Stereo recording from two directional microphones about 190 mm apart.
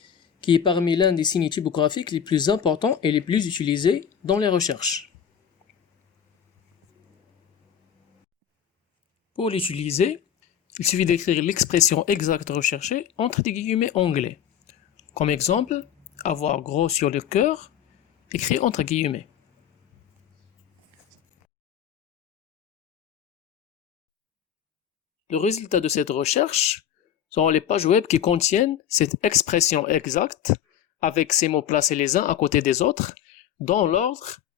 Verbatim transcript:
qui est parmi l'un des signes typographiques les plus importants et les plus utilisés dans les recherches. Pour l'utiliser, il suffit d'écrire l'expression exacte recherchée entre des guillemets anglais. Comme exemple, avoir gros sur le cœur, écrit entre guillemets. Le résultat de cette recherche sont les pages web qui contiennent cette expression exacte avec ces mots placés les uns à côté des autres dans l'ordre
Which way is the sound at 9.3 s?
30° left (ahead or behind).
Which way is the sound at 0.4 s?
25° left (ahead or behind).